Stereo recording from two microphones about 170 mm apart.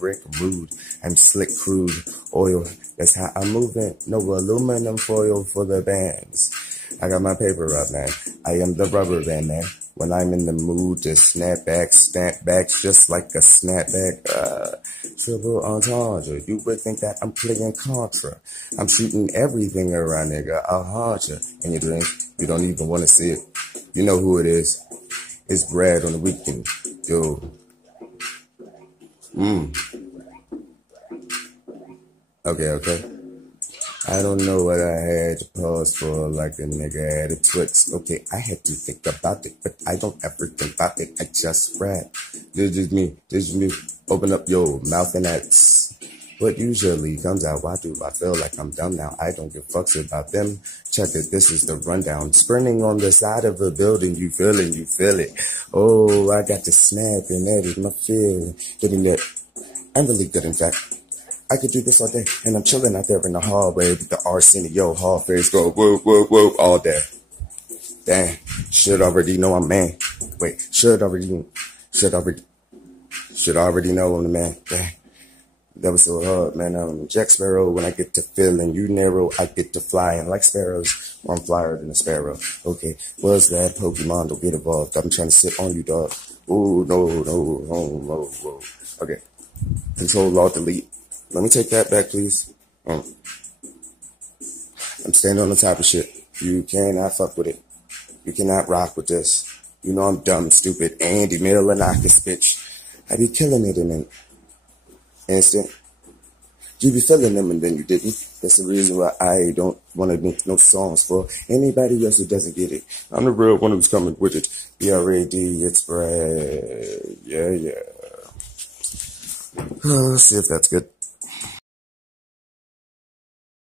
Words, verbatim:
brick, rude, and slick crude oil. That's how I'm moving. No aluminum foil for the bands. I got my paper up, man. I am the rubber band, man. When I'm in the mood to snap back, snap back, just like a snapback. Uh, triple entendre. You would think that I'm playing Contra. I'm shooting everything around, nigga. I'll haunt you in your dreams. You don't even want to see it. You know who it is. It's Brad on the weekend. Yo. Mmm. Okay, okay. I don't know what I had to pause for, like a nigga had a Twix. Okay, I had to think about it, but I don't ever think about it. I just rap. This is me. This is me. Open up your mouth and that's what usually comes out. Why do I feel like I'm dumb now? I don't give fucks about them. Check it, this is the rundown. Sprinting on the side of a building, you feel it, you feel it. Oh, I got to snap and that is my feeling. Getting that, I'm really good in fact. I could do this all day, and I'm chilling out there in the hallway with the Arsenio Hall face go whoop, whoop, whoop all day. Damn, should already know I'm man. Wait, should already, should already, should already know I'm the man. Damn, that was so hard, man. Um, Jack Sparrow, when I get to feeling you narrow, I get to flying like sparrows. Or I'm flyer than a sparrow. Okay, what's that Pokemon? Don't get involved. I'm trying to sit on you, dog. Ooh, no, no, no, no, no. Okay, Control, Alt, Delete. Let me take that back, please. Um, I'm standing on the top of shit. You cannot fuck with it. You cannot rock with this. You know I'm dumb, stupid, Andy Milonakis, bitch. I be killing it in an instant. You be feeling them and then you didn't. That's the reason why I don't want to make no songs for anybody else who doesn't get it. I'm the real one who's coming with it. B R A D, it's Brad. Yeah, yeah. Uh, let's see if that's good.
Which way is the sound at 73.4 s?
10° right (ahead or behind).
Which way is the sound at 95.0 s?
25° right (ahead or behind).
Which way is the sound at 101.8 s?
5° left (ahead or behind).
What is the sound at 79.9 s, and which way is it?
Speech, 15° right (ahead or behind).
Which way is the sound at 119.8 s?
15° right (ahead or behind).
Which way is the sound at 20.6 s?
15° right (ahead or behind).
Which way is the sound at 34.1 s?
20° right (ahead or behind).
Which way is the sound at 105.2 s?
20° right (ahead or behind).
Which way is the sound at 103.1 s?
20° right (ahead or behind).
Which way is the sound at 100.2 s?
15° right (ahead or behind).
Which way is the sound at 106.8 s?
30° right (ahead or behind).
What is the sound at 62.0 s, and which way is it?
Speech, 5° left (ahead or behind).